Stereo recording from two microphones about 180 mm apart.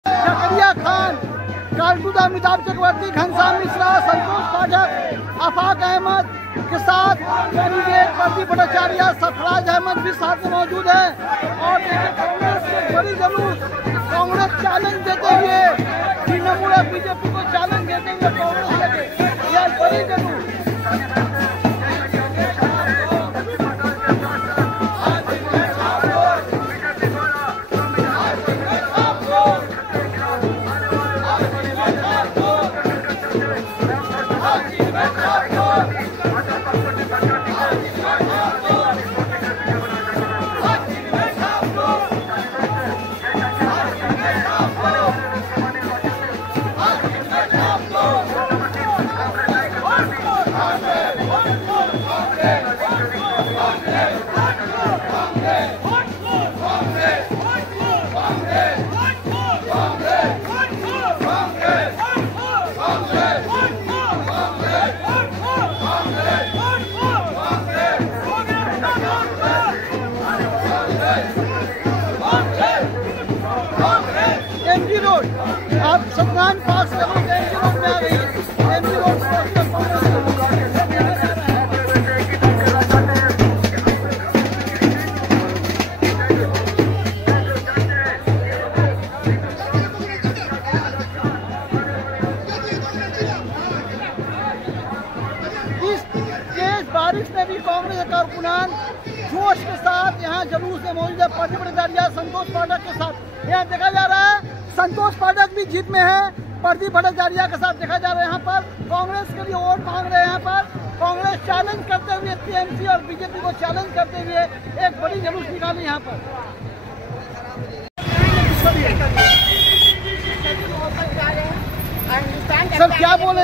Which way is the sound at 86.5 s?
55° right (ahead or behind).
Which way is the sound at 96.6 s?
5° left (ahead or behind).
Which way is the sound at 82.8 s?
20° right (ahead or behind).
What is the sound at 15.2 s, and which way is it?
Speech, centre (ahead or behind).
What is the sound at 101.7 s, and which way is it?
Music, 5° right (ahead or behind).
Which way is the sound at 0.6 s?
5° right (ahead or behind).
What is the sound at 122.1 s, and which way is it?
Speech, 25° left (ahead or behind).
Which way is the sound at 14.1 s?
Centre (ahead or behind).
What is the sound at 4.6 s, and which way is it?
Speech, 20° right (ahead or behind).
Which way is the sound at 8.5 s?
Centre (ahead or behind).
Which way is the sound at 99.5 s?
Centre (ahead or behind).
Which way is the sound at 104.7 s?
10° right (ahead or behind).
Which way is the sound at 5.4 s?
5° right (ahead or behind).